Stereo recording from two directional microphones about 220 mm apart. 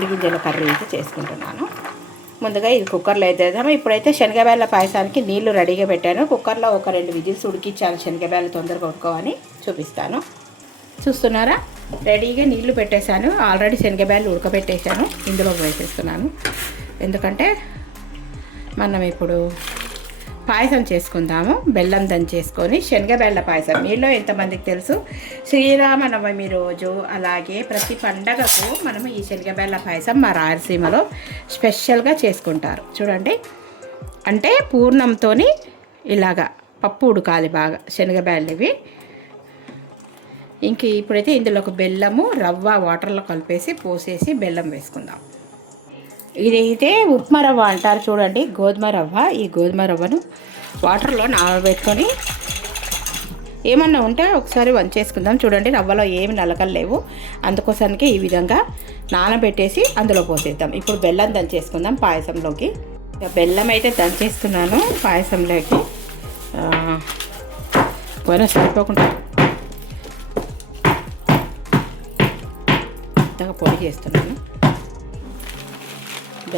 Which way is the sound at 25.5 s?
40° right (ahead or behind).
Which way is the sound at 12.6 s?
50° right (ahead or behind).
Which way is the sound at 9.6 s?
25° right (ahead or behind).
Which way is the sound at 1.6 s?
10° right (ahead or behind).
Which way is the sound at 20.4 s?
50° right (ahead or behind).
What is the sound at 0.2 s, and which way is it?
Speech, 5° left (ahead or behind).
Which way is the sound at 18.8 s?
45° right (ahead or behind).